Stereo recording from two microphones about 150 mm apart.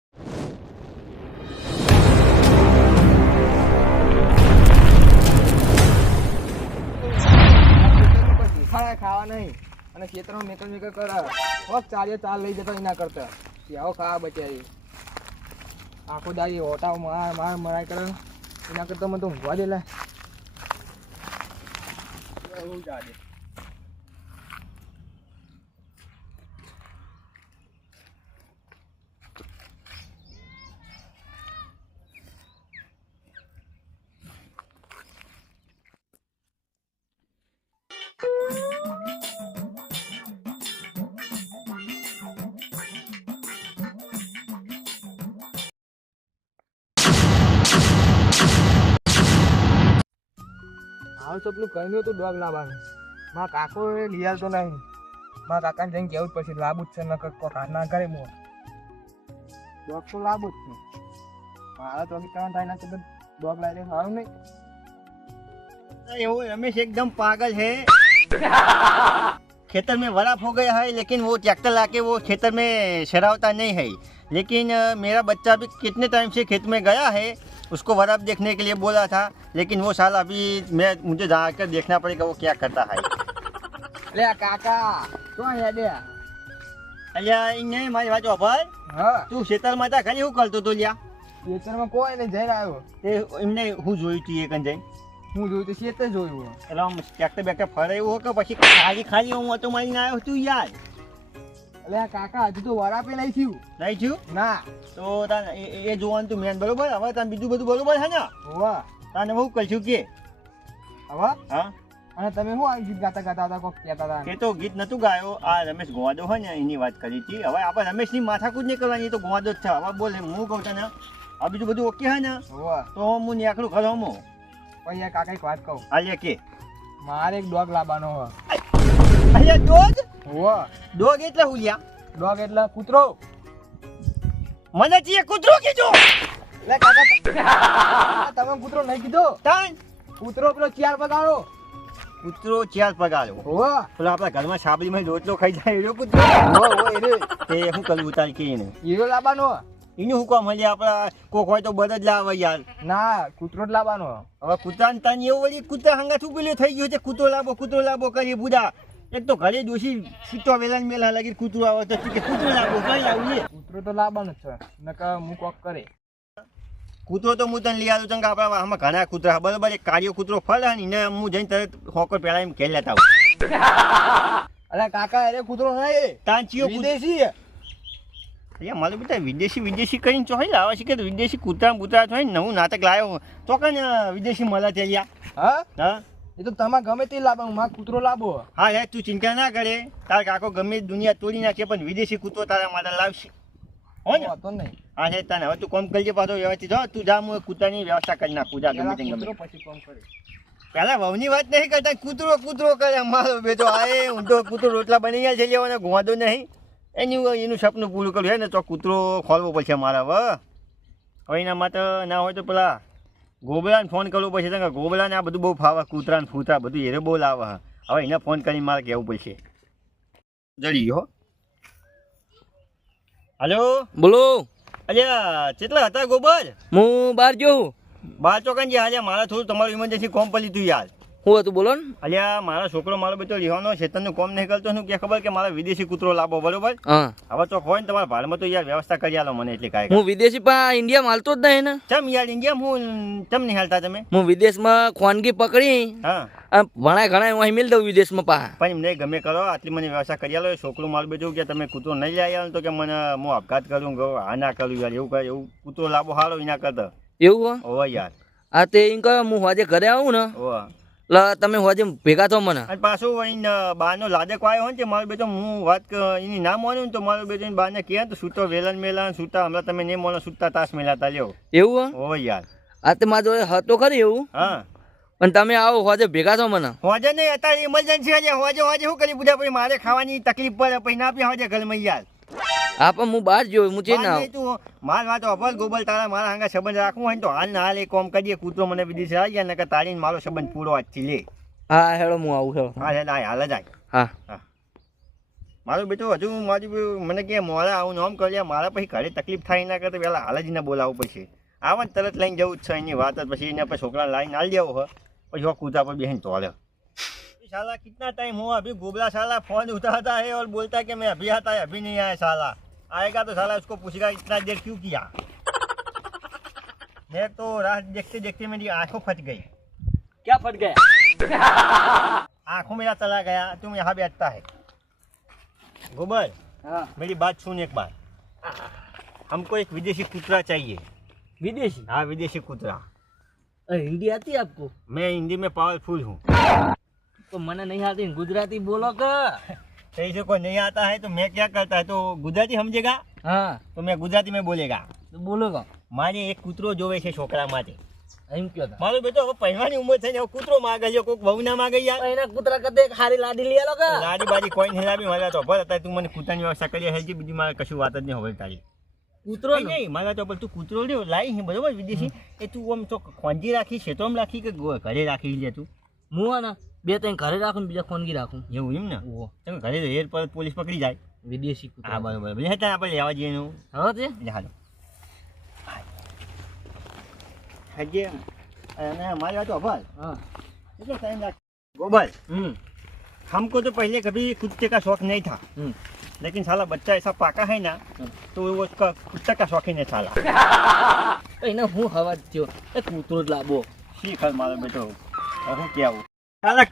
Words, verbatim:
ખાવા નહીં અને ખેતરમાં મેકર મેકર કરે બસ ચાલીએ ચાલ લઈ જતો એના કરતા આવો ખાવા બચારી આખો દાડી હોટા માર માર મરાય કરે એના કરતા મને તો ઊંઘવા દે લે સપનું કહ્યું તો ડોગ લાવવાનું મારા કાકો એ લઈ આવતો નહીં મારા કાકાને જઈને કહેવું જ પછી લાવવું જ છે ન કોઈ ના કરે મો ડોગ તો લાવવું જ છે મારા તો કામ થાય ના તો ડોગ લાવી સારું નહીં वो रमेश एकदम पागल है खेतर में बर्फ हो गया है लेकिन वो ट्रैक्टर लाके वो खेतर में शरावता नहीं है लेकिन मेरा बच्चा भी कितने टाइम से खेत में गया है उसको बर्फ देखने के लिए बोला था लेकिन वो साल अभी मैं मुझे जाकर देखना पड़ेगा वो क्या करता है ले काका तो है दे अलिया इने मारी वाजो भाई हां तू खेतर में था खाली હું કરતો તો લ્યા ખેતર માં કોઈ નહીં જઈ આવ્યો તે એમને હું જોયું તું એકન જઈ હું જોયું તો ખેતર જોયું એટલે આમ ટ્રેક્ટર બેક્ટર ફરાયું કે પછી ખાલી ખાલી હું તો મારીને આવ્યો તું યાર અલે કાકા હજુ તો વરાપે નહીં થયું નહીં થયું ના તો એ જોવાનું તું મેન બરોબર હવે તને બીજું બધું બરોબર છે ને હોવા તને હું કહીશું કે હવે હા અને તમે શું આ ગીત ગાતા ગાતા હતા કોક કહેતા હતા કે તો ગીત નતું ગાયો આ રમેશ ગોવાદો હોય ને એની વાત કરી હતી હવે આપણે રમેશની માથાકૂટ નહીં કરવાની તો ગોવાદો જ છે હવે બોલ હું કહું તને આ બીજું બધું ઓકે હે ને તો હું નીકળું ખરો હું પછી કાકા એક વાત કહું આલે કે મારે એક ડોગ લાવવાનો હો અલ્યા ડોગ હો ડોગ એટલે હું લ્યા ડોગ એટલે કૂતરો મને ચીએ કૂતરો કીધો લે કાકા તમે કૂતરો નહીં કીધો તાન કૂતરો પેલો ચાર પગાડો કૂતરો ચાર પગાડો હો પેલો આપણા ઘરમાં સાબલીમાં રોટલો ખાઈ જાય એનો કૂતરો હો હો એને તે હું કરું ઉતાર કે એને હીરો લાવવાનો એનું હું કામ હલી આપણા કોક હોય તો બદ જ લાવે યાર ના કૂતરો જ લાવવાનો હવે કૂતરાને તાન એવું વળી કૂતરા હંગા થૂપેલો થઈ ગયો છે કૂતરો લાવો કૂતરો લાવો કરી બુડા એક તો ઘરે દોશી સીટો વેલાન મેલા લાગી કૂતરો આવે તો કે કૂતરો લાવો કઈ આવીએ કૂતરો તો લાવવાનો છે નકા હું કોક કરે કૂતરો તો હું તને લઈ આવ્યો છું કે આપણા આમાં ઘણા કૂતરા બરાબર એક કાળિયો કૂતરો ફરે ને એને હું જઈને તરત હોકર પેલા એમ ખેલ લેતા આવું અરે કાકા અરે કૂતરો નહીં તાંચીઓ વિદેશી અરે મારો બેટા વિદેશી વિદેશી કરીને ચોઈ લાવે છે કે વિદેશી કૂતરા બૂતરા થોય નવું નાટક લાવ્યો તો કે વિદેશી મળે તે હા હા એ તો તમારે ગમે તે લાવવાનું માં કૂતરો લાવો હા યાર તું ચિંતા ના કરે તાર કાકો ગમે દુનિયા તોડી નાખે પણ વિદેશી કૂતરો તારા માટે લાવશે હો ને તો નહીં હા છે તને હવે તું કોમ કરજે પાછો વ્યવસ્થિત હો તું જા હું કૂતરાની વ્યવસ્થા કરી નાખું જા ગમે તે ગમે પછી કોમ કરે પહેલા વહુની વાત નહીં કરતા કૂતરો કૂતરો કરે મારો બેટો આએ ઊંધો કૂતરો રોટલા બની ગયા છે લેવાનો ગોવાદો નહીં એનું એનું સપનું પૂરું કર્યું હે ને તો કૂતરો ખોલવો પડશે મારા હવે હવે એના માટે ના હોય તો પેલા ગોબરાને ફોન કરવો પડશે કે ગોબરાને આ બધું બહુ ફાવે કૂતરાને ફૂતરા બધું એને બહુ લાવે હવે એને ફોન કરીને મારે કહેવું પડશે જડી હો હાલો બોલો અલ્યા કેટલા હતા ગોબર હું બહાર જોઉં બહાર ચોકન જે હાલ્યા મારે થોડું તમારું ઇમરજન્સી કોમ પડી હતું યાર હું હતું બોલો ને અલ્યા મારા છોકરો મારો બધો રિહાનો શેતનનું કોમ નહીં કરતો શું કે ખબર કે મારા વિદેશી કૂતરો લાવો બરોબર હા હવે ચોક હોય ને તમારા ભાડમાં તો યાર વ્યવસ્થા કરી આલો મને એટલે કાંઈ હું વિદેશી પણ ઇન્ડિયા માલતો જ નહીં ને ચમ યાર ઇન્ડિયા હું ચમ નહીં હાલતા તમે હું વિદેશમાં ખોનગી પકડી હા ભણાય ઘણા અહીં મિલ દઉં વિદેશમાં પા પણ એમને ગમે કરો આટલી મને વ્યવસ્થા કરી આલો છોકરું મારું બધું કે તમે કૂતરો નહીં લઈ આવ્યા તો કે મને હું આપઘાત કરું આ ના કરું યાર એવું કઈ એવું કૂતરો લાવો હાલો એના કરતા એવું હો યાર હા તે એમ કહો હું આજે ઘરે આવું ને તમે હોજે ભેગા થો મને પાછું બારનો લાદક આવ્યો હોય ને મારો બેટો હું વાત એની ના માનું ને તો મારો બેટો બારને કહે તો સૂતો વેલન મેલા સૂતા હમણાં તમે નહીં માનો સૂતા તાસ મેલાતા લ્યો એવું હો યાર આ તો મારા જોડે હતો ખરી એવું હા પણ તમે આવો હોજે ભેગા થો મને હોજે નહીં અત્યારે ઇમરજન્સી હજે હોજે હોજે શું કરી પૂછા પછી મારે ખાવાની તકલીફ પડે પછી ના પી હોજે ઘરમાં યાર હા પણ હું બહાર જોયું હું છે ના તું માર વાત અભલ ગોબલ તારા મારા હાંગા સંબંધ રાખવું હોય ને તો હાલ ને હાલ એ કોમ કરીએ કૂતરો મને વિદેશ આવી ગયા ને કે તારીને મારો સંબંધ પૂરો આજથી લે હા હેડો હું આવું હેડો હા હેડ હાલ જાય હા હા મારું બેટું હજુ મારી મને કે મોડા આવું નોમ કર્યા મારા પછી ઘરે તકલીફ થાય ના કરતા પહેલાં હાલ જ ને બોલાવવું પછી આવા તરત લઈને જવું જ છે એની વાત જ પછી એને પછી છોકરા લાઈને હાલ દેવો હોય પછી હો કૂતરા પર બેસીને તોલે साला कितना टाइम हुआ अभी गोबरा साला फोन उठाता है और बोलता है कि मैं अभी आता है अभी नहीं आया साला आएगा तो साला उसको पूछेगा इतना देर क्यों किया मैं तो राह देखते देखते मेरी आंखों फट गई क्या फट गया आंखों मेरा चला गया तुम यहाँ बैठता है गोबर हाँ मेरी बात सुन एक बार हमको एक विदेशी कुतरा चाहिए विदेशी हाँ विदेशी कुतरा हिंदी आती है आपको मैं हिंदी में पावरफुल हूँ तो मना नहीं आती गुजराती बोलो का ऐसे को नहीं आता है तो मैं क्या करता है तो गुजराती समझेगा हाँ तो मैं गुजराती में बोलेगा तो बोलोगा मारे एक कूतरो जोवे छे छोकरा माटे एम क्यों था मारो बेटो હવે પહેવાની ઉંમર થઈ ને કૂતરો માંગે છે કોક બહુ ના માંગે યાર એના કૂતરા કદે ખારી લાડી લઈ આલો કા લાડી બાડી કોઈ નહીં લાવી મારા તો ભલે અત્યારે તું મને કૂતરાની વ્યવસ્થા કરી હેજી બીજી મારે કશું વાત જ નહીં હવે તારી કૂતરો નહીં મારા તો તું કૂતરો લ્યો લાઈ હે બરોબર વિદેશી એ તું આમ તો ખોંજી રાખી શેતોમ રાખી કે ઘરે રાખી લે તું હું ના બે ત્રણ ઘરે રાખું બીજા ખોનગી રાખું એવું એમ ને ઓ તમે ઘરે એર પર પોલીસ પકડી જાય વિદેશી કૂતરા હા બરોબર એટલે ત્યાં આપણે લેવા જઈએ નું હા તે હાલો હજે અને हमारी बात अभल हाँ कितना टाइम लगा गोबर हमको तो पहले कभी कुत्ते का शौक नहीं था लेकिन साला बच्चा ऐसा पाका है ना तो वो उसका कुत्ता का शौकीन है साला ना हूँ हवा जो कूतरो लाबो ठीक है मारो बेटो હું કે આવું સાલા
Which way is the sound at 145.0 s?
20° right (ahead or behind).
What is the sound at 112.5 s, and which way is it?
Speech, 10° right (ahead or behind).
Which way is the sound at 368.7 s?
45° right (ahead or behind).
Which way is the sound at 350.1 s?
Centre (ahead or behind).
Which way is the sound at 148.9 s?
Centre (ahead or behind).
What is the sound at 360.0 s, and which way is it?
A man's voice, 40° right (ahead or behind).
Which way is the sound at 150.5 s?
10° right (ahead or behind).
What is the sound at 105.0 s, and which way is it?
Speech, centre (ahead or behind).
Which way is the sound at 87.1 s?
Centre (ahead or behind).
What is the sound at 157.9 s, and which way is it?
Speech, 50° right (ahead or behind).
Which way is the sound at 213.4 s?
Centre (ahead or behind).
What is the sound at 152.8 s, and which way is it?
Speech, 10° left (ahead or behind).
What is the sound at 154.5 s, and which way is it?
A man's voice, 15° right (ahead or behind).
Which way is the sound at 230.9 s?
40° right (ahead or behind).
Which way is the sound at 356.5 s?
5° right (ahead or behind).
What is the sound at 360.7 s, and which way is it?
Speech, 5° right (ahead or behind).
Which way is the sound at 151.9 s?
15° right (ahead or behind).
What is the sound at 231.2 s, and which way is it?
Speech, centre (ahead or behind).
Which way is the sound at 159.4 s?
10° right (ahead or behind).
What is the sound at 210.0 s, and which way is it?
A man's voice, 20° right (ahead or behind).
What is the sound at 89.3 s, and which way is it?
Speech, 10° left (ahead or behind).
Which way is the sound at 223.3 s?
Centre (ahead or behind).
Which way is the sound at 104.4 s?
20° right (ahead or behind).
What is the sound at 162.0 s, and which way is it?
Speech, centre (ahead or behind).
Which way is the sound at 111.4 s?
Centre (ahead or behind).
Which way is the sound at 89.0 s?
10° right (ahead or behind).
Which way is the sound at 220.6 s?
Centre (ahead or behind).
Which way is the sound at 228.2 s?
10° right (ahead or behind).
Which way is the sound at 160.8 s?
55° right (ahead or behind).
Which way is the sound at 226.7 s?
5° left (ahead or behind).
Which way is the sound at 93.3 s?
Centre (ahead or behind).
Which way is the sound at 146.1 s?
Centre (ahead or behind).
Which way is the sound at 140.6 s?
5° left (ahead or behind).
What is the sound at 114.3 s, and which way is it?
Speech, centre (ahead or behind).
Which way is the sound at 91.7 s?
20° right (ahead or behind).